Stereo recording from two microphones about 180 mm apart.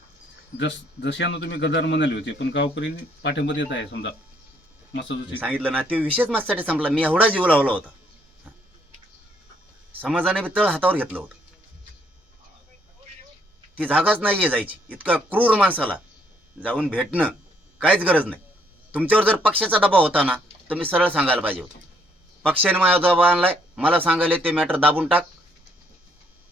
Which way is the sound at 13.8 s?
5° right (ahead or behind).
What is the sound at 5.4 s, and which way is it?
Speech, 10° right (ahead or behind).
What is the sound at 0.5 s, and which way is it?
Speech, 85° left.